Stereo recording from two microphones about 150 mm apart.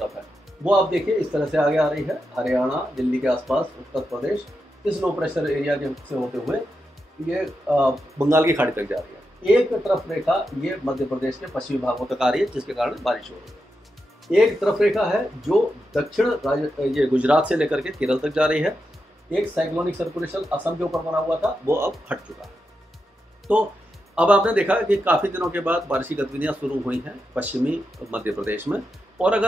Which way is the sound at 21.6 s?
15° right (ahead or behind).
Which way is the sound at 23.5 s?
10° right (ahead or behind).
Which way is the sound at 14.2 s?
Centre (ahead or behind).